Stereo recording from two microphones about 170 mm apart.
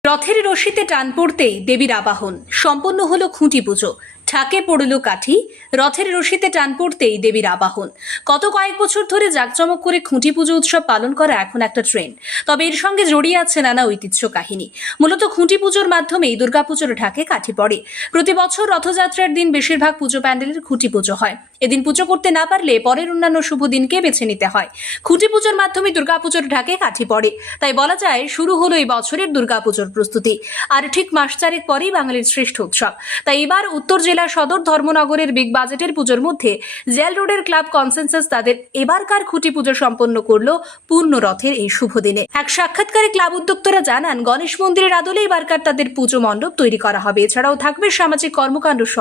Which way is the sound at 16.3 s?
Centre (ahead or behind).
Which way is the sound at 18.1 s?
Centre (ahead or behind).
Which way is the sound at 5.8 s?
Centre (ahead or behind).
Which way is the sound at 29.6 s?
20° left (ahead or behind).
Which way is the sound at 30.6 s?
5° left (ahead or behind).